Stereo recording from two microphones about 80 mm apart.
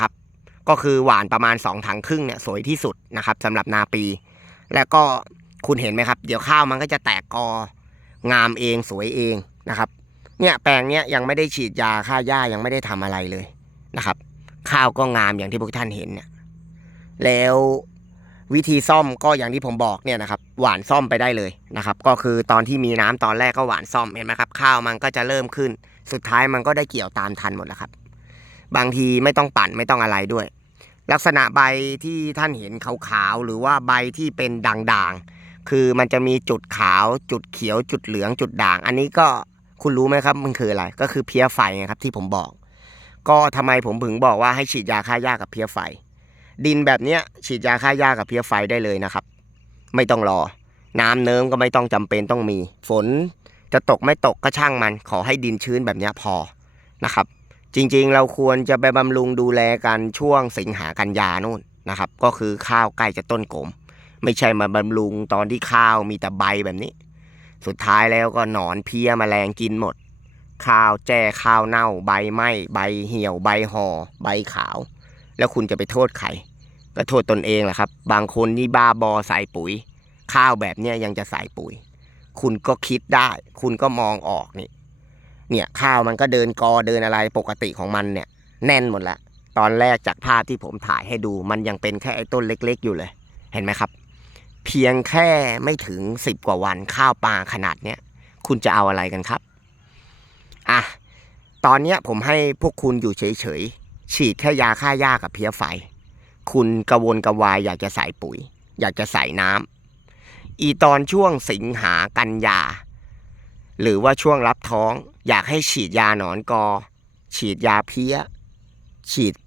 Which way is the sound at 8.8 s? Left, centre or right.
Right.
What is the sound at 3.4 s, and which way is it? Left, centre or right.
Speech, right.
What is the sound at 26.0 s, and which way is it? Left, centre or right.
Speech, right.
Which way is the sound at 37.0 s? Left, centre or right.
Right.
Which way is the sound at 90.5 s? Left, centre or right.
Left.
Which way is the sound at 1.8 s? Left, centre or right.
Centre.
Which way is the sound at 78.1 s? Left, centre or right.
Left.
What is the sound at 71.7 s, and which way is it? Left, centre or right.
Speech, right.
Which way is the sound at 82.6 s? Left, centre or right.
Centre.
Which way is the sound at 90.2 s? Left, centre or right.
Centre.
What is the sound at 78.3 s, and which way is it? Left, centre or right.
Speech, centre.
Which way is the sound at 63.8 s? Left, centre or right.
Centre.